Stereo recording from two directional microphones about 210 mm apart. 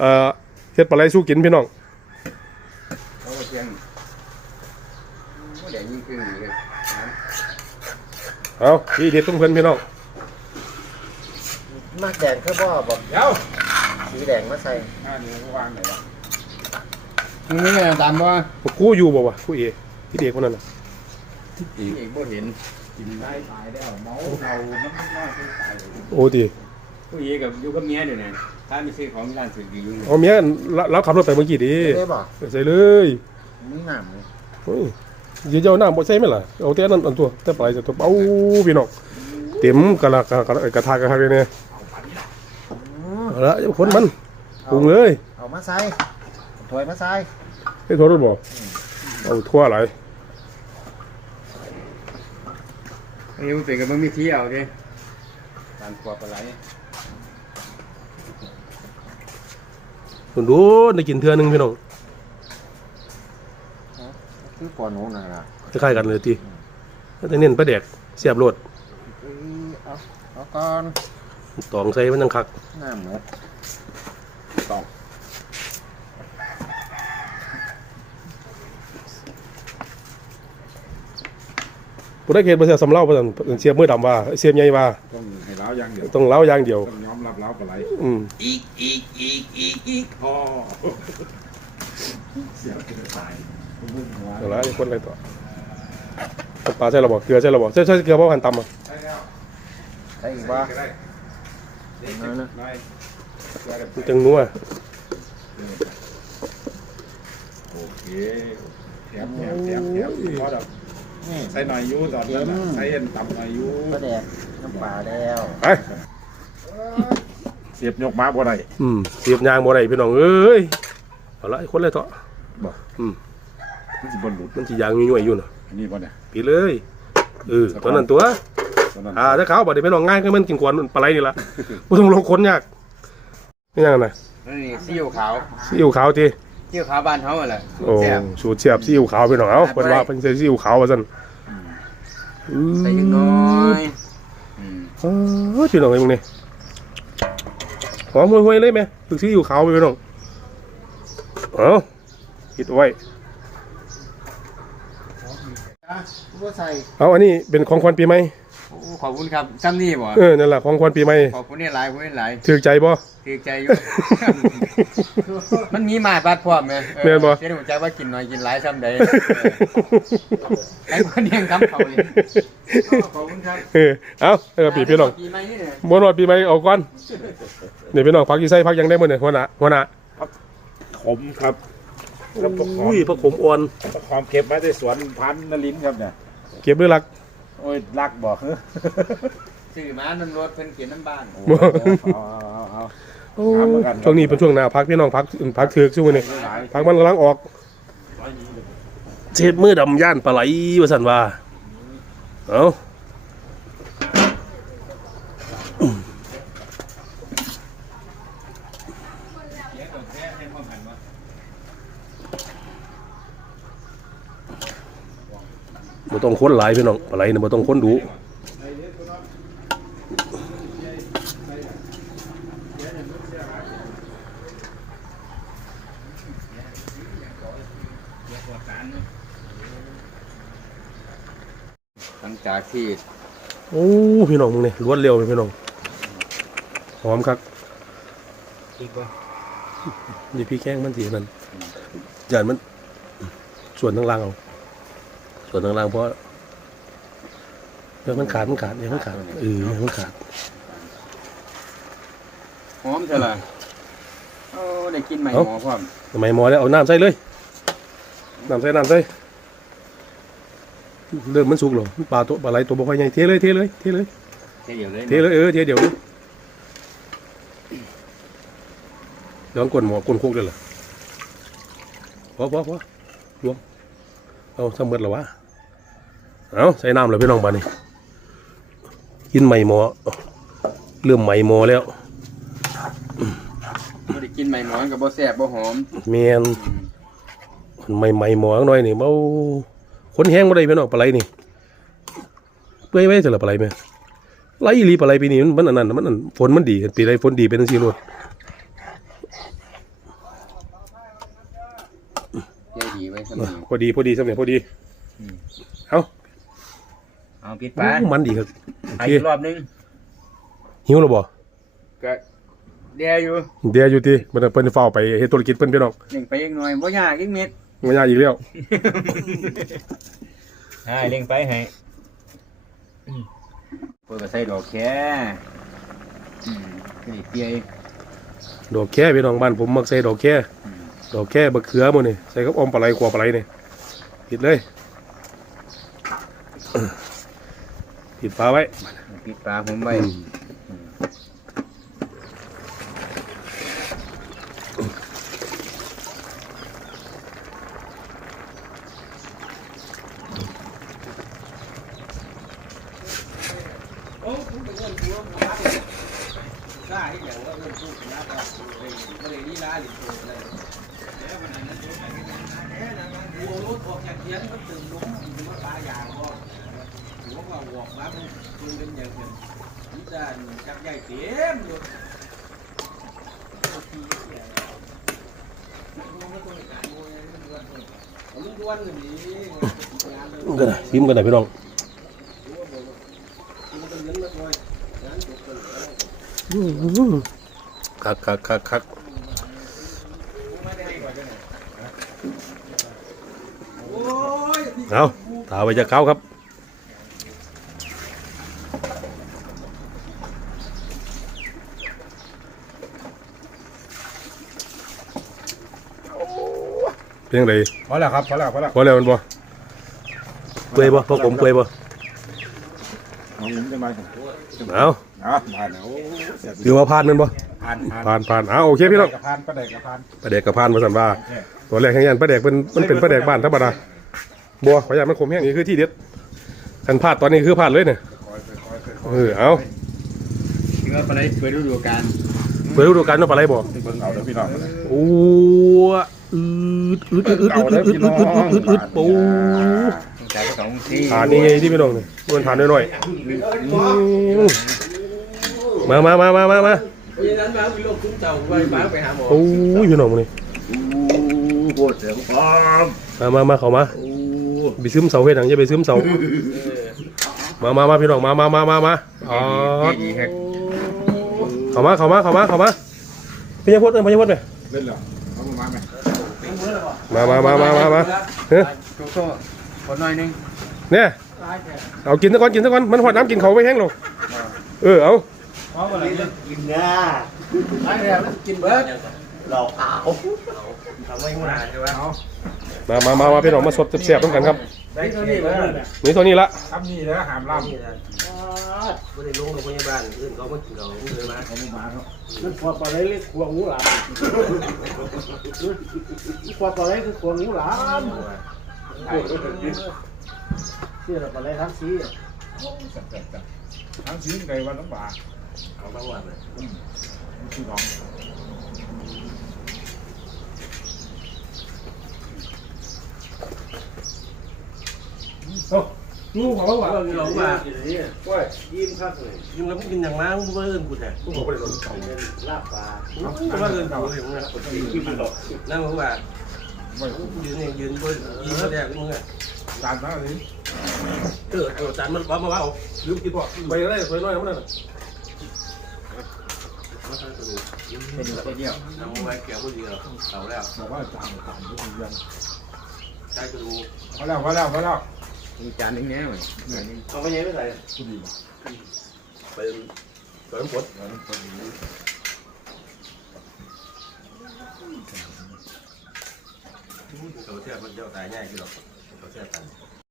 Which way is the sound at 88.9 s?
55° left (ahead or behind).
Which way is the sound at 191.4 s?
Centre (ahead or behind).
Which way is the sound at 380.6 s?
30° right (ahead or behind).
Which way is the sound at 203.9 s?
25° right (ahead or behind).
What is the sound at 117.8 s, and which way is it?
Speech, 10° right (ahead or behind).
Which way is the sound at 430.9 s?
40° left (ahead or behind).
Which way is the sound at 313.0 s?
10° left (ahead or behind).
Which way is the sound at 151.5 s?
Centre (ahead or behind).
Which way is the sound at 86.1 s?
Centre (ahead or behind).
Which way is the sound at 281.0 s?
5° right (ahead or behind).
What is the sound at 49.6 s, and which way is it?
Speech, centre (ahead or behind).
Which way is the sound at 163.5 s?
5° left (ahead or behind).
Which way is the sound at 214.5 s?
Centre (ahead or behind).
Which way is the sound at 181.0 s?
45° left (ahead or behind).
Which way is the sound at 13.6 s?
5° right (ahead or behind).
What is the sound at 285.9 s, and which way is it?
A man's voice, centre (ahead or behind).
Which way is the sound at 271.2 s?
5° right (ahead or behind).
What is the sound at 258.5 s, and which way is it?
Speech, centre (ahead or behind).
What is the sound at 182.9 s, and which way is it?
Speech, centre (ahead or behind).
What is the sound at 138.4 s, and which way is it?
Speech, centre (ahead or behind).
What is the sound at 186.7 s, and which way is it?
Speech, centre (ahead or behind).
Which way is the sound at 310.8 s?
25° right (ahead or behind).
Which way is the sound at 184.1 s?
45° left (ahead or behind).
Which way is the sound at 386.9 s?
20° right (ahead or behind).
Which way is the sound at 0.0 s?
Centre (ahead or behind).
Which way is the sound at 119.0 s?
5° left (ahead or behind).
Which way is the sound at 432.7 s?
5° right (ahead or behind).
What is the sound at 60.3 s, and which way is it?
Speech, centre (ahead or behind).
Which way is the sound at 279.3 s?
10° right (ahead or behind).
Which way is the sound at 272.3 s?
Centre (ahead or behind).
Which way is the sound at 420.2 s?
10° right (ahead or behind).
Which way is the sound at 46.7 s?
10° left (ahead or behind).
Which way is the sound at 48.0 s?
30° left (ahead or behind).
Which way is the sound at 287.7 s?
Centre (ahead or behind).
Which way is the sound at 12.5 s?
5° right (ahead or behind).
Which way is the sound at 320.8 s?
30° right (ahead or behind).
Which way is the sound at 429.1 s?
Centre (ahead or behind).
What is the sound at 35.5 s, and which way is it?
Speech, 20° right (ahead or behind).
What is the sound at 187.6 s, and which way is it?
Speech, 10° left (ahead or behind).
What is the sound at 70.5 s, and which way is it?
Speech, 20° right (ahead or behind).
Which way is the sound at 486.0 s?
Centre (ahead or behind).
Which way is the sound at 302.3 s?
Centre (ahead or behind).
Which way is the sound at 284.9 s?
25° right (ahead or behind).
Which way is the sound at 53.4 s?
50° right (ahead or behind).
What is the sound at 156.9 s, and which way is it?
Speech, 5° right (ahead or behind).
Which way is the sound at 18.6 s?
5° right (ahead or behind).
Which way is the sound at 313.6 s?
10° right (ahead or behind).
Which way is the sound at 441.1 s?
5° right (ahead or behind).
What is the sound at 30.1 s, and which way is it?
A man's voice, 10° right (ahead or behind).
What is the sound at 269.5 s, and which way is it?
Speech, 5° right (ahead or behind).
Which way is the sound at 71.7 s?
Centre (ahead or behind).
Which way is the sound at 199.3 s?
Centre (ahead or behind).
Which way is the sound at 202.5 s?
Centre (ahead or behind).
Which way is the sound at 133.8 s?
Centre (ahead or behind).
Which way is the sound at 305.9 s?
Centre (ahead or behind).